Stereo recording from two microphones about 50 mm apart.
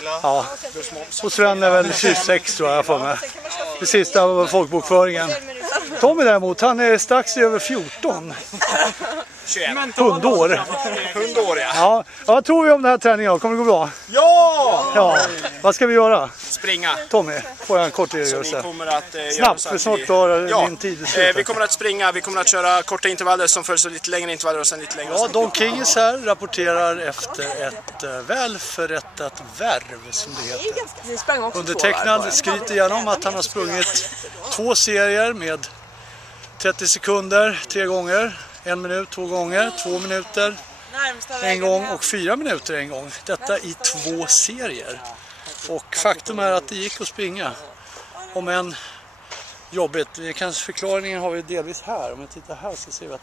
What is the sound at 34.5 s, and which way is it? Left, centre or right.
Speech, centre.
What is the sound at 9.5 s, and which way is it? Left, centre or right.
Speech, centre.